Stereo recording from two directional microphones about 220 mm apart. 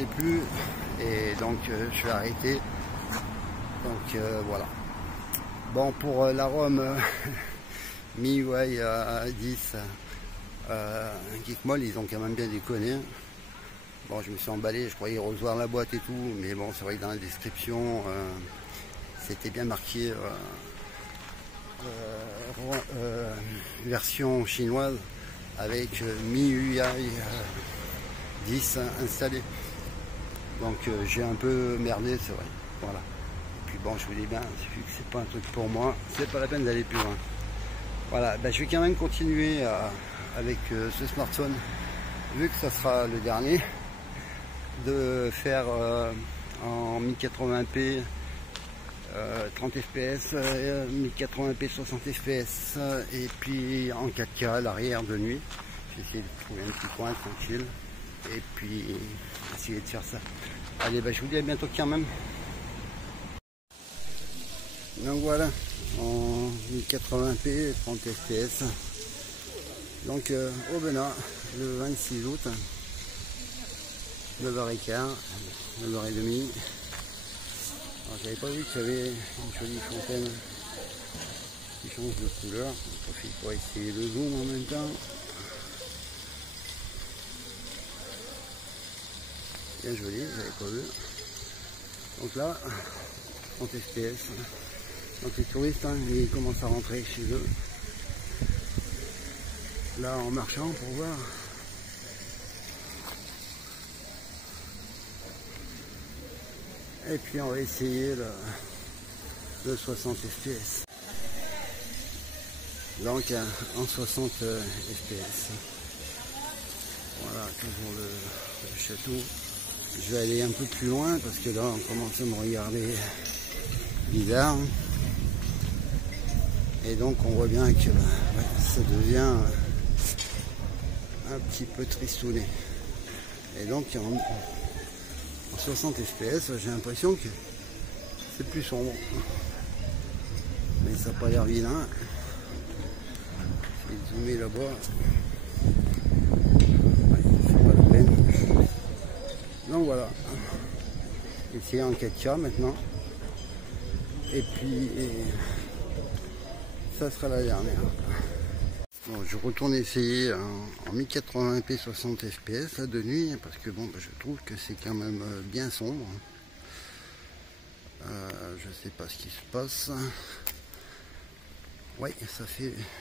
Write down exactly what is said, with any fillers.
plus et donc euh, je vais arrêter. Donc euh, voilà. Bon, pour euh, l'arôme euh, MIUI euh, dix euh, Geekmall, ils ont quand même bien déconné. Bon, je me suis emballé, je croyais recevoir la boîte et tout, mais bon, c'est vrai que dans la description euh, c'était bien marqué euh, euh, euh, version chinoise avec euh, MIUI euh, dix installé. Donc euh, j'ai un peu merdé, c'est vrai. Voilà. Et puis bon, je vous dis bien, vu que c'est pas un truc pour moi, c'est pas la peine d'aller plus loin. Voilà, ben, je vais quand même continuer euh, avec euh, ce smartphone, vu que ça sera le dernier, de faire euh, en mille quatre-vingts p euh, trente F P S, euh, mille quatre-vingts p soixante F P S et puis en quatre K à l'arrière de nuit. J'ai essayé de trouver un petit coin tranquille et puis essayer de faire ça. Allez, bah, je vous dis à bientôt quand même. Donc voilà, en mille quatre-vingts p trente F P S. Donc euh, au Benin, le vingt-six août, neuf heures quinze, neuf heures trente. J'avais pas vu qu'il y avait une jolie fontaine qui change de couleur. Je profite pour essayer le zoom en même temps. Bien joli, j'avais pas vu. Donc là, trente F P S. Donc les touristes, hein, ils commencent à rentrer chez eux. Là en marchant pour voir. Et puis on va essayer le, le soixante F P S. Donc en soixante F P S. Voilà, toujours le, le château. Je vais aller un peu plus loin parce que là on commence à me regarder bizarre. Et donc on voit bien que ouais, ça devient un petit peu tristouné. Et donc en, en soixante F P S, j'ai l'impression que c'est plus sombre. Mais ça n'a pas l'air vilain. Je vais zoomer là-bas. Ouais, c'est pas la peine. Donc voilà. Essayer en quatre K maintenant. Et puis et ça sera la dernière. Bon, je retourne essayer en, en mille quatre-vingts p soixante F P S là, de nuit parce que bon, bah, je trouve que c'est quand même bien sombre. Euh, je sais pas ce qui se passe. Oui, ça fait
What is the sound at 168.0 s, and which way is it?
Speech, centre (ahead or behind).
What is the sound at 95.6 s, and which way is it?
Speech, 10° left (ahead or behind).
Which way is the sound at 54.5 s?
10° left (ahead or behind).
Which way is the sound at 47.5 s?
10° right (ahead or behind).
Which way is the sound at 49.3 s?
10° left (ahead or behind).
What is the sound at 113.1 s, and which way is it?
Speech, 5° right (ahead or behind).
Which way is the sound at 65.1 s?
10° right (ahead or behind).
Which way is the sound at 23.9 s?
Centre (ahead or behind).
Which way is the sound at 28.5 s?
Centre (ahead or behind).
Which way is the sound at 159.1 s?
Centre (ahead or behind).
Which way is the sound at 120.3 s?
10° right (ahead or behind).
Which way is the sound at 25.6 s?
Centre (ahead or behind).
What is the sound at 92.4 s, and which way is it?
Speech, 5° left (ahead or behind).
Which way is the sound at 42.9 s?
10° left (ahead or behind).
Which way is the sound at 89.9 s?
Centre (ahead or behind).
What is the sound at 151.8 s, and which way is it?
Speech, centre (ahead or behind).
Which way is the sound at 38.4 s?
5° right (ahead or behind).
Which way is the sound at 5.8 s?
10° left (ahead or behind).